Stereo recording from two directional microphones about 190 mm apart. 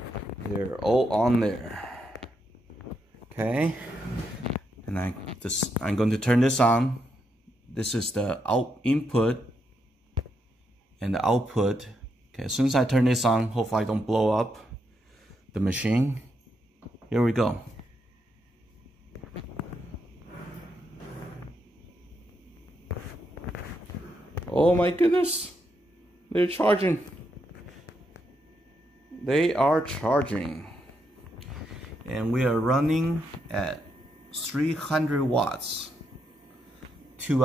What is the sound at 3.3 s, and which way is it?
Speech, 10° right (ahead or behind).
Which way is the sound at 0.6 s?
Centre (ahead or behind).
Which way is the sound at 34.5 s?
Centre (ahead or behind).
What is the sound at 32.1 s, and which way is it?
Speech, 5° right (ahead or behind).